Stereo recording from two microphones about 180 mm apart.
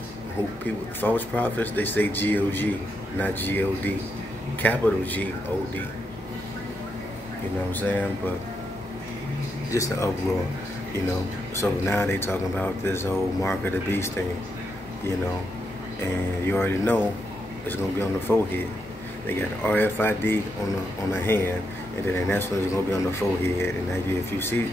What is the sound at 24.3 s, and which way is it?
Speech, 10° left (ahead or behind).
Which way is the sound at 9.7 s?
15° left (ahead or behind).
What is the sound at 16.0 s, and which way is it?
Speech, 10° left (ahead or behind).